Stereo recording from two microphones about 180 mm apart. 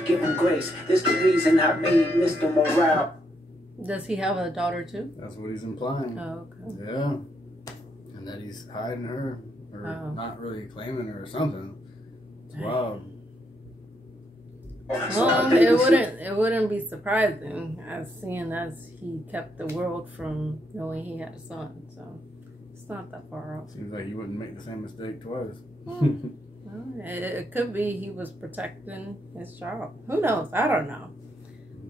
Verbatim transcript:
Give him grace. This the reason I made Mister Morale. Does he have a daughter too? That's what he's implying. Oh, okay. Yeah. And that he's hiding her. Or oh. not really claiming her or something. It's wild. Well, it wouldn't it wouldn't be surprising as seeing as he kept the world from knowing he had a son, so it's not that far off. Seems like he wouldn't make the same mistake twice. Well, well, it, it could be he was protecting his child. Who knows? I don't know.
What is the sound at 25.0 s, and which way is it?
Speech, 25° left (ahead or behind).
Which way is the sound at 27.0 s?
10° right (ahead or behind).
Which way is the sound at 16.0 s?
10° right (ahead or behind).